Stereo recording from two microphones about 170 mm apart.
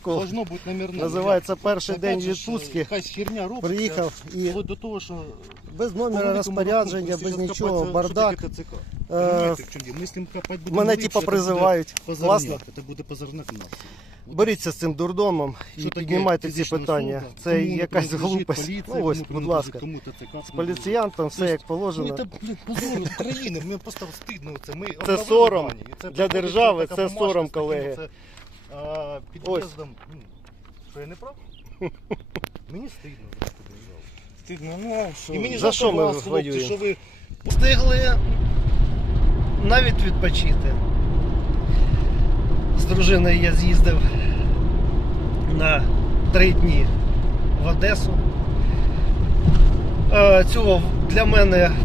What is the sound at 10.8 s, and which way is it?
Speech, 5° right (ahead or behind).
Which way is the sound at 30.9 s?
10° left (ahead or behind).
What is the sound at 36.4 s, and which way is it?
Speech, 60° left (ahead or behind).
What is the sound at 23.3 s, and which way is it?
Speech, 55° left (ahead or behind).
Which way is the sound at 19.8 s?
80° left.